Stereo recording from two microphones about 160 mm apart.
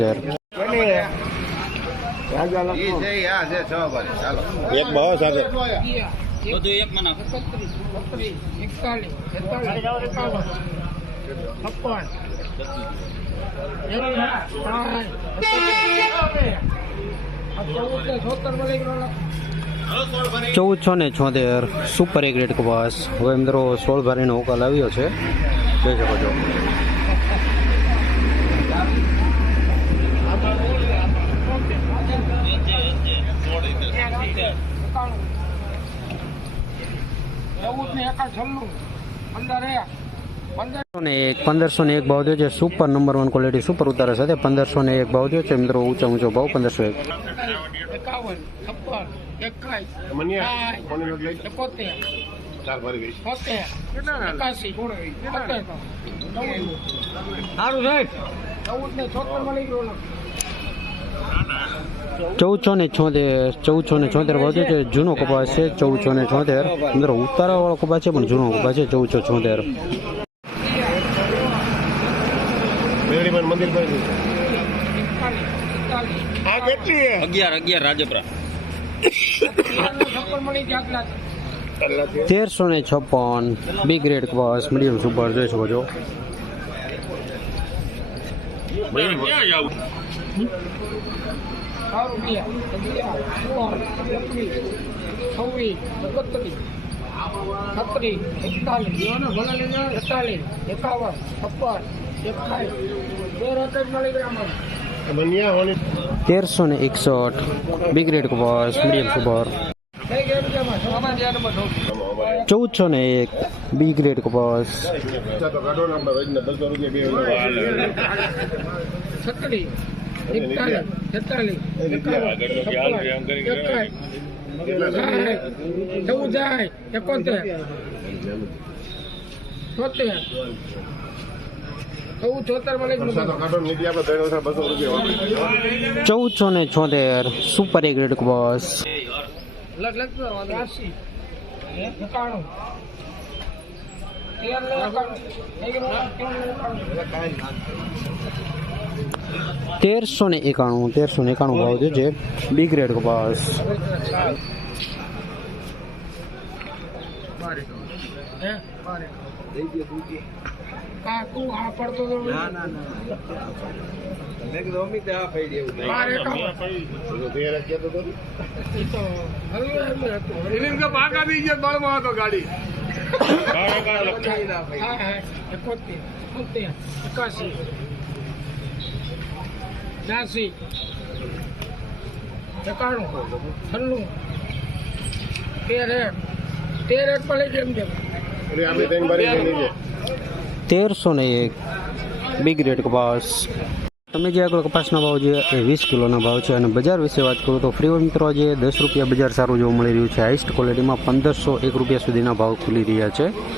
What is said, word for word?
એક બહુ સાથે બધું એક માં નાખો એકતાલીસ એકતાલીસ છપ્પન ચૌદસો ને છોતેર સુપર એક રેટ કપાસ. હવે મિત્રો સોળ ભારીનો ઉકાલ આવ્યો છે, જોઈ શકો છો. પંદરસો ને એક ભાવ થયો છે. Super number one quality super ઉતારા સાથે પંદરસો ને એક ભાવ થયો છે મિત્રો. ઊંચો ઊંચો ભાવ પંદરસો એક. ચૌદસો ને છોતેર ચૌદસો ને છોતેર ભાવ થયો છે. જૂનો કપાસ છે ચૌદસો ને છોતેર મિત્રો. ઉતારા વાળો કપાસ છે પણ જૂનો કપાસ છે ચૌદસો છોતેર. અગિયાર અગિયાર રાજપરા તેરસો ને છપ્પન બી ગ્રેડ કપાસ મીડિયમ સુપર જોઈ શકો છો. તેરસો ને એકસઠ બી ગ્રેડ કપાસ મીડિયમ સુપર. ચૌદસો ને એક બી ગ્રેડ કપાસ. ચૌદસો ને છોતેર સુપર એક ગ્રેડ કપાસ. તેરસો ને એકાણું તેરસો ને એકાણું ભાવ છે બી ગ્રેડ કપાસ. બ્યાસી એકાણું છન્નું તેર એક તેર એક પર કેમ છે. તેરસો ને એક બી ગ્રેડ કપાસ. તમે જે આગળ કપાસના ભાવ છે એ વીસ કિલોના ભાવ છે. અને બજાર વિશે વાત કરું તો ફ્રી મિત્રો જે દસ રૂપિયા બજાર સારું જોવા મળી રહ્યું છે. હાઈસ્ટ ક્વોલિટીમાં પંદરસો એક રૂપિયા સુધીના ભાવ ખુલી રહ્યા છે.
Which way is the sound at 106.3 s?
20° left (ahead or behind).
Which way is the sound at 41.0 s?
25° left (ahead or behind).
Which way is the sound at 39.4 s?
15° left (ahead or behind).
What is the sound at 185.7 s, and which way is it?
Speech, 20° left (ahead or behind).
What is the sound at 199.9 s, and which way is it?
Speech, 20° left (ahead or behind).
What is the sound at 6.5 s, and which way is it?
Speech, 90° left.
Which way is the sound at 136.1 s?
25° left (ahead or behind).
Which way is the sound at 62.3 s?
35° left (ahead or behind).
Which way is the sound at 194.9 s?
20° left (ahead or behind).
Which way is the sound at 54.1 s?
15° left (ahead or behind).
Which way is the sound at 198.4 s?
35° left (ahead or behind).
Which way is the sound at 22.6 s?
30° left (ahead or behind).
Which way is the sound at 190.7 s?
35° left (ahead or behind).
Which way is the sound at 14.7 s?
20° left (ahead or behind).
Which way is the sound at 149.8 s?
35° left (ahead or behind).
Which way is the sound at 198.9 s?
Centre (ahead or behind).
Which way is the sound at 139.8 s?
35° left (ahead or behind).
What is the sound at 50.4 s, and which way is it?
A man's voice, 15° left (ahead or behind).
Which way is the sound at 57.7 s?
40° left (ahead or behind).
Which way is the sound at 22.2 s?
40° left (ahead or behind).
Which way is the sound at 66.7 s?
45° left (ahead or behind).